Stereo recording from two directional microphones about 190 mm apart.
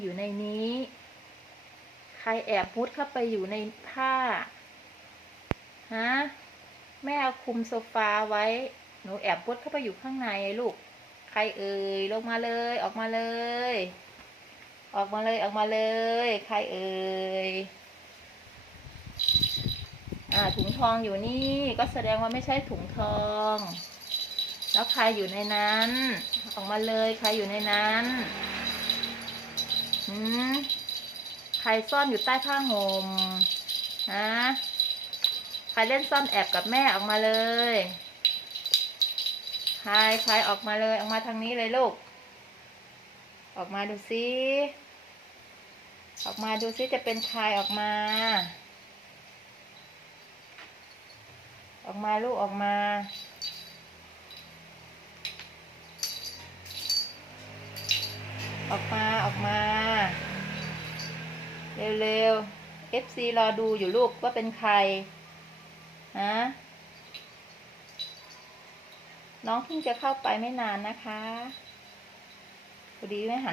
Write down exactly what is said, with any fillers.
อยู่ในนี้ใครแอบมุดเข้าไปอยู่ในผ้าฮะแม่เอาคุมโซฟาไว้หนูแอบมุดเข้าไปอยู่ข้างในลูกใครเอ่ยลงมาเลยออกมาเลยออกมาเลยออกมาเลยใครเอ่ยอ่าถุงทองอยู่นี่ก็แสดงว่าไม่ใช่ถุงทองแล้วใครอยู่ในนั้นออกมาเลยใครอยู่ในนั้นหืมใครซ่อนอยู่ใต้ผ้าห่มฮะใครเล่นซ่อนแอบกับแม่ออกมาเลยใครใครออกมาเลยออกมาทางนี้เลยลูกออกมาดูซิออกมาดูซิจะเป็นใครออกมาออกมาลูกออกมาออกมาออกมาเร็วๆ เอฟ ซี รอดูอยู่ลูกว่าเป็นใครฮะน้องเพิ่งจะเข้าไปไม่นานนะคะพอดีแม่หัน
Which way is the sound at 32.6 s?
15° left (ahead or behind).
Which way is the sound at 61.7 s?
5° left (ahead or behind).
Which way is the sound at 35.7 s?
5° left (ahead or behind).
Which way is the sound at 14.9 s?
5° left (ahead or behind).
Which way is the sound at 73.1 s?
5° left (ahead or behind).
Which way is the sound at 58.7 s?
10° left (ahead or behind).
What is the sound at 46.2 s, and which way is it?
Speech, centre (ahead or behind).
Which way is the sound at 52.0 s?
5° left (ahead or behind).